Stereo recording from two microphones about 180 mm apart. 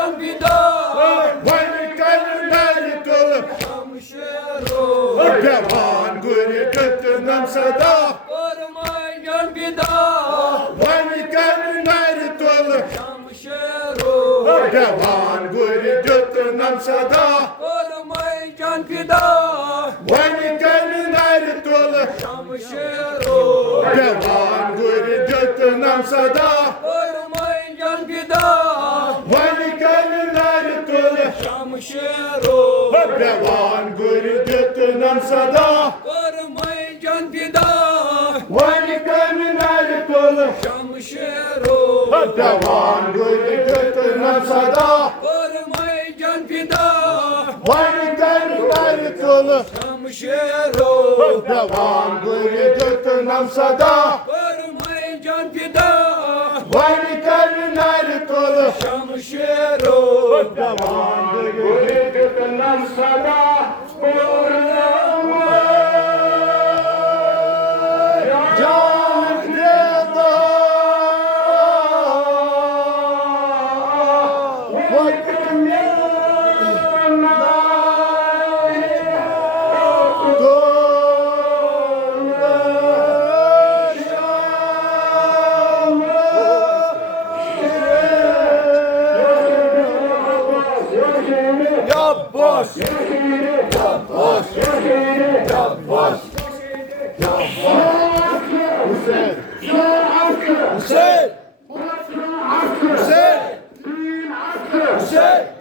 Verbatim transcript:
Певан гури кытынан сада Бармайган бида Ваникан наритол Шамшеру Певан гури кытынан сада Бармайган бида Ваникан наритол Шамшеру Певан гури кытынан сада Бармайган бида Ваникан наритол Шамшеру Певан гури кытынан сада Бармайган бида Ваникан наритол Шамшеру Певан гури кытынан сада Бармайган бида Ваникан наритол Шамшеру Певан гури кытынан сада Бармайган бида Ваникан наритол Шамшеру Певан гури кытынан сада Yapboz, yapboz, yapboz, Hüseyin, Hüseyin, Hüseyin, Hüseyin.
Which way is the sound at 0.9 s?
70° left (ahead or behind).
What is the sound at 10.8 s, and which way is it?
Chant, 65° left (ahead or behind).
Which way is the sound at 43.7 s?
20° left (ahead or behind).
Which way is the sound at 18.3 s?
15° left (ahead or behind).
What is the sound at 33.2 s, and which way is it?
Chant, 60° left (ahead or behind).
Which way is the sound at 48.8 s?
25° left (ahead or behind).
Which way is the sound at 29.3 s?
70° left (ahead or behind).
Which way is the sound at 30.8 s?
65° left (ahead or behind).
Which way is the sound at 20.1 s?
70° left (ahead or behind).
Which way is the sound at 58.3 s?
25° left (ahead or behind).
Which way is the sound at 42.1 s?
5° left (ahead or behind).